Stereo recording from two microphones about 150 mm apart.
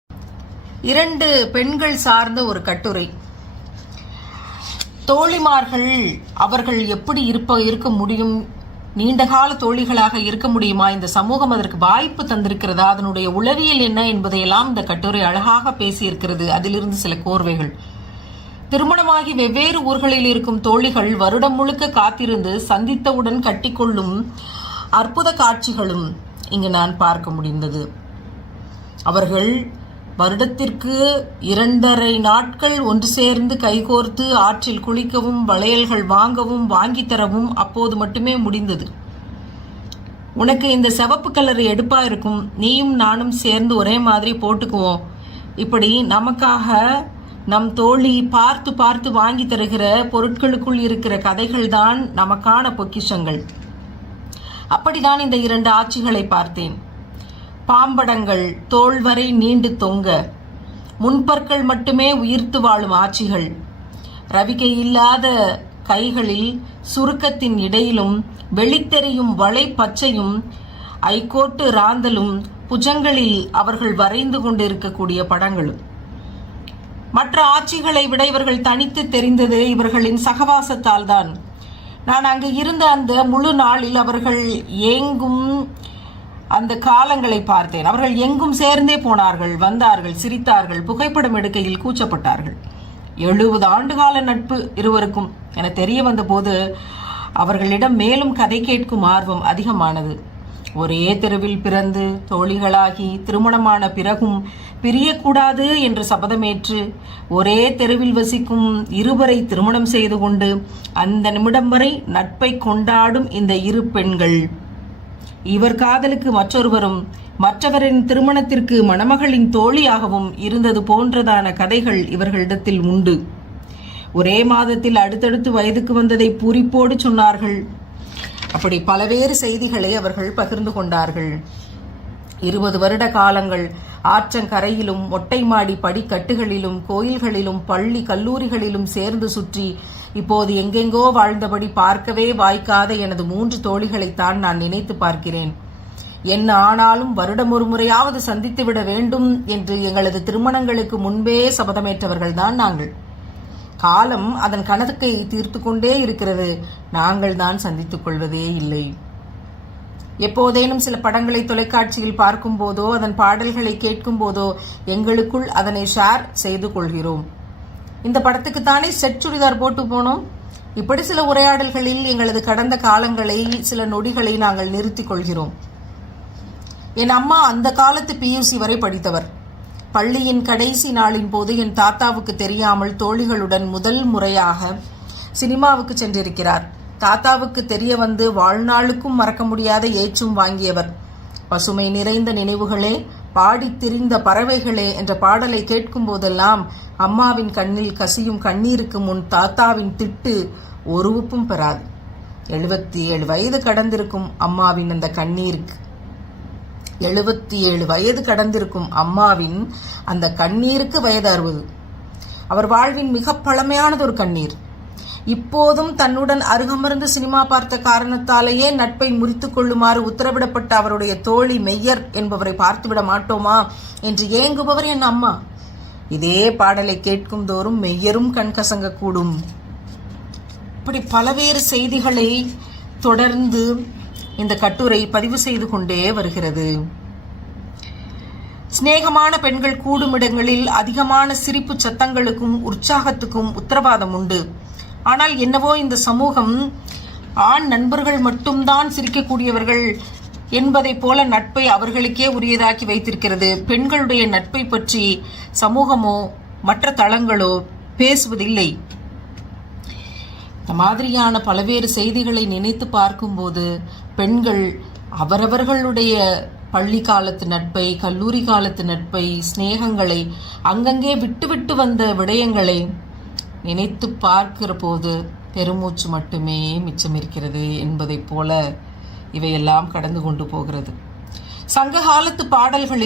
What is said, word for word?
இரண்டு பெண்கள் சார்ந்த ஒரு கட்டுரை. தோழிமார்கள் அவர்கள் எப்படி இருப்ப இருக்க முடியும், நீண்டகால தோழிகளாக இருக்க முடியுமா, இந்த சமூகம் அதற்கு வாய்ப்பு தந்திருக்கிறதா, அதனுடைய உளவியல் என்ன என்பதையெல்லாம் இந்த கட்டுரை அழகாக பேசியிருக்கிறது. அதிலிருந்து சில கோர்வைகள். திருமணமாகி வெவ்வேறு ஊர்களில் இருக்கும் தோழிகள் வருடம் முழுக்க காத்திருந்து சந்தித்தவுடன் கட்டிக்கொள்ளும் அற்புத காட்சிகளும் இங்கு நான் பார்க்க முடிந்தது. அவர்கள் வருடத்திற்கு இரண்டரை நாட்கள் ஒன்று சேர்ந்து கைகோர்த்து ஆற்றில் குளிக்கவும் வளையல்கள் வாங்கவும் வாங்கி தரவும் அப்போது மட்டுமே முடிந்தது. உனக்கு இந்த சிவப்பு கலர் எடுப்பா இருக்கும், நீயும் நானும் சேர்ந்து ஒரே மாதிரி போட்டுக்குவோம், இப்படி நமக்காக நம் தோழி பார்த்து பார்த்து வாங்கி தருகிற பொருட்களுக்குள் இருக்கிற கதைகள் தான் நமக்கான பொக்கிஷங்கள். அப்படிதான் இந்த இரண்டு ஆட்சிகளை பார்த்தேன். பாம்படங்கள் தோள் வரை நீண்டு தொங்க, முன்பற்கள் மட்டுமே உயிர்த்து வாழும் ஆட்சிகள், ரவிக்கை இல்லாத கைகளில் சுருக்கத்தின் இடையிலும் வெளித்தெறியும் வளை பச்சையும் ஐகோட்டு ராந்தலும் புஜங்களில் அவர்கள் வரைந்து கொண்டிருக்கக்கூடிய படங்களும். மற்ற ஆட்சிகளை விட இவர்கள் தனித்து தெரிந்தது இவர்களின் சகவாசத்தால் தான். நான் அங்கு இருந்த அந்த முழு நாளில் அவர்கள் ஏங்கும் அந்த காலங்களை பார்த்தேன். அவர்கள் எங்கும் சேர்ந்தே போனார்கள், வந்தார்கள், சிரித்தார்கள், புகைப்படம் எடுக்கையில் கூச்சப்பட்டார்கள். எழுபது ஆண்டு கால நட்பு இருவருக்கும் என தெரிய வந்த போது அவர்களிடம் மேலும் கதை கேட்கும் ஆர்வம் அதிகமானது. ஒரே தெருவில் பிறந்து தோழிகளாகி திருமணமான பிறகும் பிரியக்கூடாது என்று சபதமேற்று ஒரே தெருவில் வசிக்கும் இருவரை திருமணம் செய்து கொண்டு அந்த நிமிடம் வரை நட்பை கொண்டாடும் இந்த இரு பெண்கள், இவர் காதலுக்கு மற்றொருவரும் மற்றவரின் திருமணத்திற்கு மணமகளின் தோழியாகவும் இருந்தது போன்றதான கதைகள் இவர்களிடத்தில் உண்டு. ஒரே மாதத்தில் அடுத்தடுத்து வயதுக்கு வந்ததை பூரிப்போடு சொன்னார்கள். அப்படி பலவேறு செய்திகளை அவர்கள் பகிர்ந்து கொண்டார்கள். இருபது வருட காலங்கள் ஆற்றங்கரையிலும் மொட்டை மாடி படிக்கட்டுகளிலும் கோயில்களிலும் பள்ளி கல்லூரிகளிலும் சேர்ந்து சுற்றி இப்போது எங்கெங்கோ வாழ்ந்தபடி பார்க்கவே வாய்க்காத எனது மூன்று தோழிகளைத்தான் நான் நினைத்து பார்க்கிறேன். என்ன ஆனாலும் வருடம் ஒரு முறையாவது சந்தித்துவிட வேண்டும் என்று எங்களது திருமணங்களுக்கு முன்பே சபதமேற்றவர்கள் தான் நாங்கள். காலம் அதன் கணக்கை தீர்த்து கொண்டே இருக்கிறது, நாங்கள் தான் சந்தித்துக் கொள்வதே இல்லை. எப்போதேனும் சில படங்களை தொலைக்காட்சியில் பார்க்கும் போதோ அதன் பாடல்களை கேட்கும் போதோ எங்களுக்குள் அதனை ஷேர் செய்து கொள்கிறோம். இந்த படத்துக்கு தானே செட் சுடிதார் போட்டு போனோம். இப்படி சில உரையாடல்களில் எங்களது கடந்த காலங்களை சில நொடிகளை நாங்கள் நிறுத்திக் கொள்கிறோம். என் அம்மா அந்த காலத்து பியூசி வரை படித்தவர். பள்ளியின் கடைசி நாளின் போது என் தாத்தாவுக்கு தெரியாமல் தோழிகளுடன் முதல் முறையாக சினிமாவுக்கு சென்றிருக்கிறார். தாத்தாவுக்கு தெரிய வந்து வாழ்நாளுக்கும் மறக்க முடியாத ஏச்சும் வாங்கியவர். பசுமை நிறைந்த நினைவுகளே, பாடி திரிந்த பறவைகளே என்ற பாடலை கேட்கும் போதெல்லாம் அம்மாவின் கண்ணில் கசியும் கண்ணீருக்கு முன் தாத்தாவின் திட்டு ஒரு உப்பும் பெறாது. எழுபத்தி ஏழு வயது கடந்திருக்கும் அம்மாவின் அந்த கண்ணீருக்கு எழுபத்தி ஏழு வயது கடந்திருக்கும் அம்மாவின் அந்த கண்ணீருக்கு வயது அறுபது. அவர் வாழ்வின் மிக பழமையானது ஒரு கண்ணீர். இப்போதும் தன்னுடன் அருகமர்ந்து சினிமா பார்த்த காரணத்தாலேயே நட்பை முறித்துக் கொள்ளுமாறு உத்தரவிடப்பட்ட அவருடைய தோழி மெய்யர் என்பவரை பார்த்துவிட மாட்டோமா என்று ஏங்குபவர் என் அம்மா. இதே பாடலை கேட்கும் தோறும் மெய்யரும் கண்கசங்க கூடும். இப்படி பலவேறு செய்திகளை தொடர்ந்து இந்த கட்டுரை பதிவு செய்து கொண்டே வருகிறது. சிநேகமான பெண்கள் கூடும் இடங்களில் அதிகமான சிரிப்பு சத்தங்களுக்கும் உற்சாகத்துக்கும் உத்தரவாதம் உண்டு. ஆனால் என்னவோ இந்த சமூகம் ஆண் நண்பர்கள் மட்டும்தான் சிரிக்கக்கூடியவர்கள் என்பதை போல நட்பை அவர்களுக்கே உரியதாக்கி வைத்திருக்கிறது. பெண்களுடைய நட்பை பற்றி சமூகமோ மற்ற தளங்களோ பேசுவதில்லை. இந்த மாதிரியான பல்வேறு செய்திகளை நினைத்து பார்க்கும்போது பெண்கள் அவரவர்களுடைய பள்ளி காலத்து நட்பை, கல்லூரி காலத்து நட்பை, சிநேகங்களை, அங்கங்கே விட்டு விட்டு வந்த விடயங்களை நினைத்து பார்க்கிற போது பெருமூச்சு மட்டுமே மிச்சம் இருக்கிறது என்பதை போல இவையெல்லாம் கடந்து கொண்டு போகிறது. சங்க காலத்து பாடல்களில்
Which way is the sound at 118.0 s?
50° right (ahead or behind).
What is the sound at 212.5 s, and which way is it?
A woman's voice, 15° right (ahead or behind).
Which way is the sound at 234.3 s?
25° right (ahead or behind).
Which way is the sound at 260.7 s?
35° right (ahead or behind).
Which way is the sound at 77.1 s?
40° right (ahead or behind).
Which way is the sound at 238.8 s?
25° right (ahead or behind).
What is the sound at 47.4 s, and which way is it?
A woman's voice, 35° right (ahead or behind).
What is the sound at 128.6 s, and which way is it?
A woman's voice, 35° right (ahead or behind).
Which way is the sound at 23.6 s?
30° right (ahead or behind).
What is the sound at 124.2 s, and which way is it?
A man's voice, 45° right (ahead or behind).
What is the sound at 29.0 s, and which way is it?
A man's voice, 30° right (ahead or behind).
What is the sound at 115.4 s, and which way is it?
Speech, 45° right (ahead or behind).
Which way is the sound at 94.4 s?
40° right (ahead or behind).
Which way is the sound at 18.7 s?
35° right (ahead or behind).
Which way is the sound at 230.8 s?
30° right (ahead or behind).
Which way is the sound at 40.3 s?
40° right (ahead or behind).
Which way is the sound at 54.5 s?
40° right (ahead or behind).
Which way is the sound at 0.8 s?
15° right (ahead or behind).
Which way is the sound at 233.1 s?
40° right (ahead or behind).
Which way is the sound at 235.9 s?
20° right (ahead or behind).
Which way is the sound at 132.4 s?
15° right (ahead or behind).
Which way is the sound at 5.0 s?
30° right (ahead or behind).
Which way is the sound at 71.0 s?
40° right (ahead or behind).